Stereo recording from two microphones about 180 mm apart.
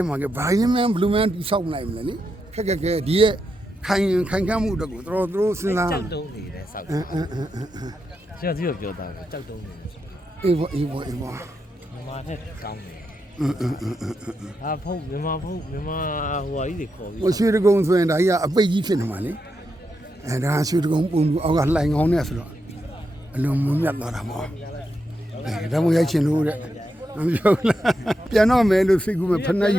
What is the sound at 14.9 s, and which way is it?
Speech, 55° left (ahead or behind).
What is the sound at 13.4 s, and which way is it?
A man's voice, centre (ahead or behind).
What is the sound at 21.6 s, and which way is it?
Speech, 10° right (ahead or behind).